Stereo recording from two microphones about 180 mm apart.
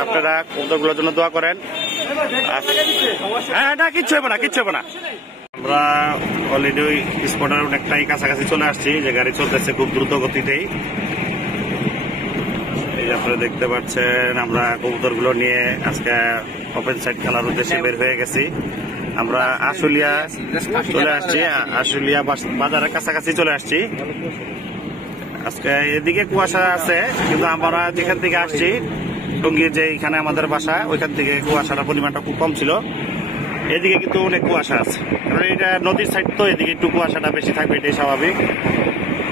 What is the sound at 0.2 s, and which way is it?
A man's voice, 20° right (ahead or behind).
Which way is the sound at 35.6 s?
5° right (ahead or behind).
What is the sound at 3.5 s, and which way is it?
Speech, 15° right (ahead or behind).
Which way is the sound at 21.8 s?
25° right (ahead or behind).